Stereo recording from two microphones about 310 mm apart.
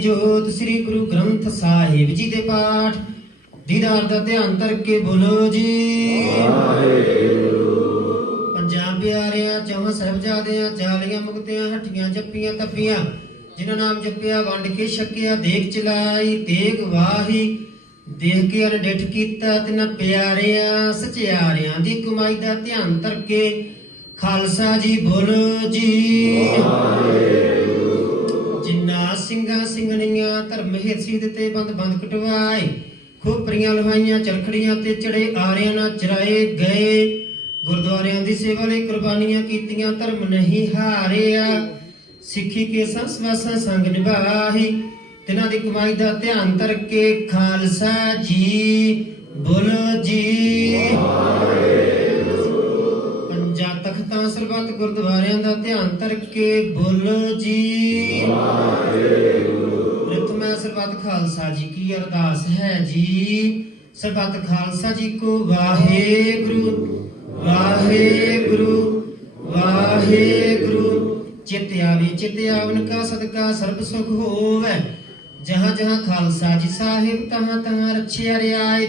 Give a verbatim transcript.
ਜੋਤ ਸ੍ਰੀ ਗੁਰੂ ਗ੍ਰੰਥ ਸਾਹਿਬ ਜੀ ਦੇ ਪਾਠ ਦੀਦਾਰ ਦਾ ਧਿਆਨ ਕਰਕੇ ਬੋਲੋ ਜੀ ਵਾਹਿਗੁਰੂ। ਪੰਜਾਬ ਪਿਆਰਿਆਂ ਚੌਹਾਂ ਸਾਹਿਬਜ਼ਾਦਿਆਂ ਚਾਲੀਆਂ ਮੁਕਤਿਆਂ ਹੱਟੀਆਂ ਜੱਪੀਆਂ ਤੱਪੀਆਂ ਜਿਨ੍ਹਾਂ ਨਾਮ ਜਪਿਆ ਵੰਡ ਕੇ ਛਕਿਆ ਦੇਖ ਚਲਾਈ ਤੇਗ ਵਾਹੀ ਦੇਖ ਕੇ ਅਨਡਿਠ ਕੀਤਾ ਤਿਨਾਂ ਪਿਆਰਿਆਂ ਸਚਿਆਰਿਆਂ ਦੀ ਕਮਾਈ ਦਾ ਧਿਆਨ ਧਰਕੇ ਖਾਲਸਾ ਜੀ ਬੋਲੋ ਜੀ ਵਾਹਿਗੁਰੂ। ਜਿਨ੍ਹਾਂ ਸਿੰਘਾਂ ਸਿੰਘਣੀਆਂ ਧਰਮ ਹਿਤ ਸੀ ਦਿੱਤੇ ਬੰਦ ਬੰਦ ਕਟਵਾਏ ਖੋਪਰੀਆਂ ਲਵਾਈਆਂ ਚਰਖੜੀਆਂ ਤੇ ਚੜੇ ਆਰਿਆਂ ਨਾਲ ਚਰਾਏ ਗਏ ਗੁਰਦੁਆਰਿਆਂ ਦੀ ਸੇਵਾ ਲਈ ਕੁਰਬਾਨੀਆਂ ਕੀਤੀਆਂ ਧਰਮ ਨਹੀਂ ਹਾਰਿਆ ਸਿੱਖੀ ਕੇ ਸੰਸਵਾਸਾਂ ਸੰਗ ਨਿਭਾਹੀ ਤਿਨਾਂ ਦੀ ਕਮਾਈ ਦਾ ਧਿਆਨ ਧਰਕੇ ਖਾਲਸਾ ਜੀ ਬੋਲੋ ਜੀ ਵਾਹਿਗੁਰੂ। ਪੰਜਾਂ ਤਖਤਾਂ ਸਰਬੱਤ ਗੁਰਦੁਆਰਿਆਂ ਦਾ ਧਿਆਨ ਧਰਕੇ ਬੋਲੋ ਜੀ ਵਾਹਿਗੁਰੂ। ਪ੍ਰਥਮੇ ਸਰਬੱਤ ਖਾਲਸਾ ਜੀ ਕੀ ਅਰਦਾਸ ਹੈ ਜੀ ਸਰਬੱਤ ਖਾਲਸਾ ਜੀ ਕੋ ਵਾਹਿਗੁਰੂ ਵਾਹਿਗੁਰੂ ਵਾਹਿਗੁਰੂ। ਚਿਤ ਆਵੇ ਚਿਤ ਆਵਨ ਕਾ ਸਦਕਾ ਸਰਬ ਸੁਖ ਹੋਵੇ ਜਹਾਂ ਜਹਾਂ ਖਾਲਸਾ ਜੀ ਸਾਹਿਬ ਤਹਾਂ ਤਹਾਂ ਰਛਿਆ ਰਿਆਏ।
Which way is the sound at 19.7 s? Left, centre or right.
Left.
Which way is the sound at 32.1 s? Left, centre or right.
Left.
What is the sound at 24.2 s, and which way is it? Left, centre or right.
A man's voice, left.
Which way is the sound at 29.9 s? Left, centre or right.
Left.